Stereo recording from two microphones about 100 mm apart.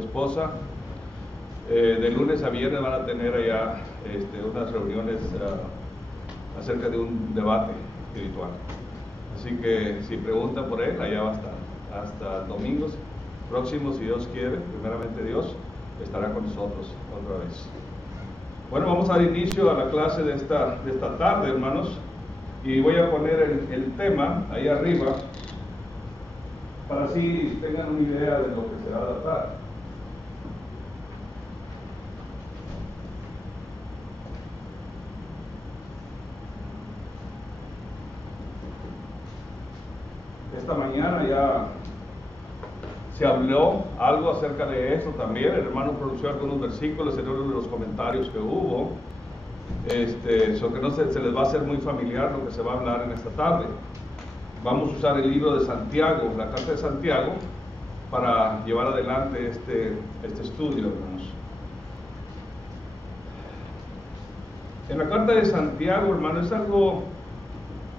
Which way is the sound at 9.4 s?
10° left (ahead or behind).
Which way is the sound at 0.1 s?
10° left (ahead or behind).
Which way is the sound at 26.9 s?
25° left (ahead or behind).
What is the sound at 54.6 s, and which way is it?
A man's voice, 10° left (ahead or behind).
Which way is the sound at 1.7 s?
10° left (ahead or behind).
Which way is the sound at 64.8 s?
10° left (ahead or behind).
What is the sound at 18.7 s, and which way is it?
A man's voice, 10° left (ahead or behind).